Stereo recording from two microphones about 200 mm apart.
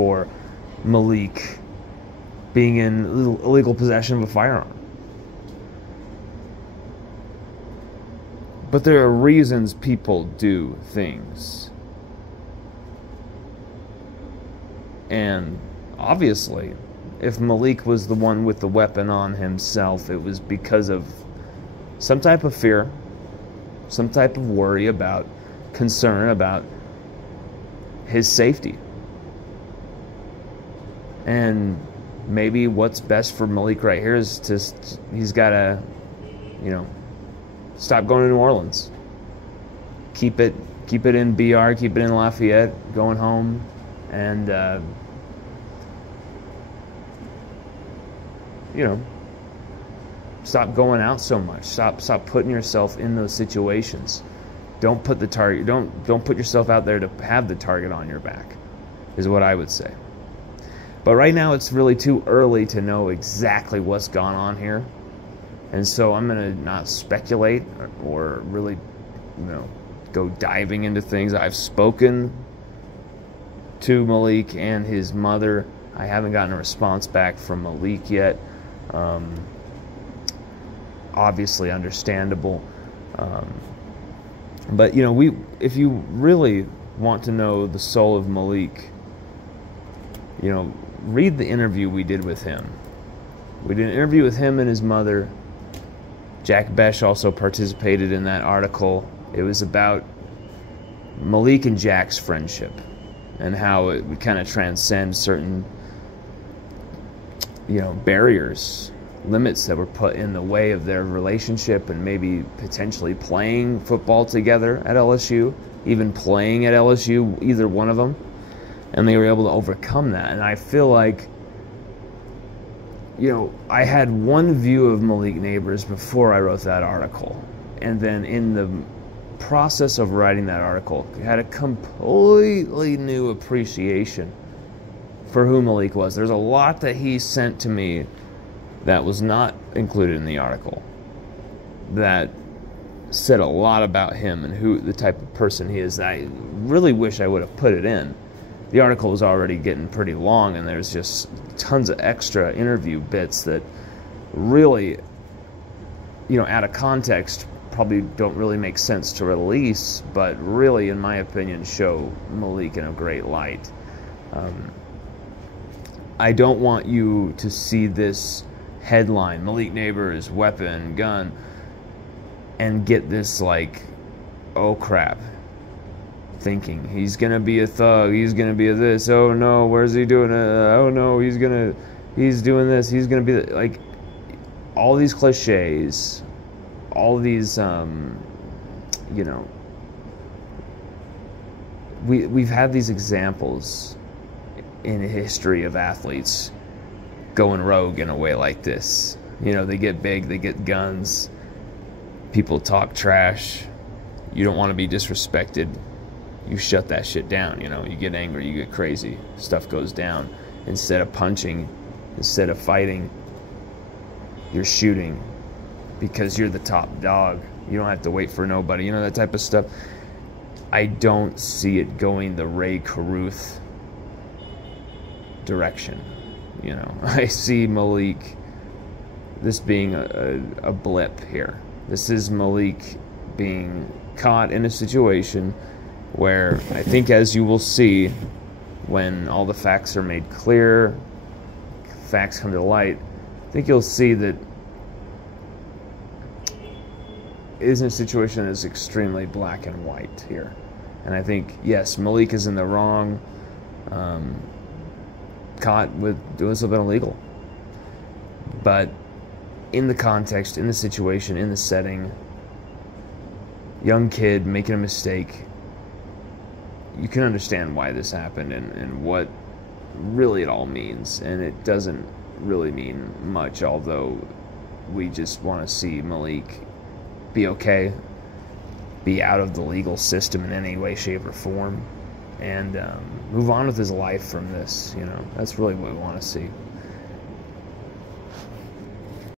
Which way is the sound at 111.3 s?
50° left (ahead or behind).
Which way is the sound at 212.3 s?
50° left (ahead or behind).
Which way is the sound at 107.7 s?
60° left (ahead or behind).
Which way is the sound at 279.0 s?
55° left (ahead or behind).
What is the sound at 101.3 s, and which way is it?
Speech, 55° left (ahead or behind).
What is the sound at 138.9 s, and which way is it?
Speech, 75° left (ahead or behind).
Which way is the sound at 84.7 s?
60° left (ahead or behind).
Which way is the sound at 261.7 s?
55° left (ahead or behind).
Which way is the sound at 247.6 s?
50° left (ahead or behind).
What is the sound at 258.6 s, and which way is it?
Speech, 65° left (ahead or behind).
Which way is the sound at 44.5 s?
55° left (ahead or behind).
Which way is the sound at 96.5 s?
60° left (ahead or behind).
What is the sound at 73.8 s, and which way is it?
Speech, 55° left (ahead or behind).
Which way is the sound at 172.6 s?
55° left (ahead or behind).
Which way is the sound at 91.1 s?
60° left (ahead or behind).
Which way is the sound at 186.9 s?
55° left (ahead or behind).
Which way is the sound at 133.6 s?
55° left (ahead or behind).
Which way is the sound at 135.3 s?
55° left (ahead or behind).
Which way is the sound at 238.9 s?
60° left (ahead or behind).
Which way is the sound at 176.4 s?
50° left (ahead or behind).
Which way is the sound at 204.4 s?
65° left (ahead or behind).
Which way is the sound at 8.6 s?
55° left (ahead or behind).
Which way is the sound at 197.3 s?
55° left (ahead or behind).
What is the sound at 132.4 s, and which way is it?
Speech, 50° left (ahead or behind).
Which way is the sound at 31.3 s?
55° left (ahead or behind).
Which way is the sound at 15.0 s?
60° left (ahead or behind).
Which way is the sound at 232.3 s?
60° left (ahead or behind).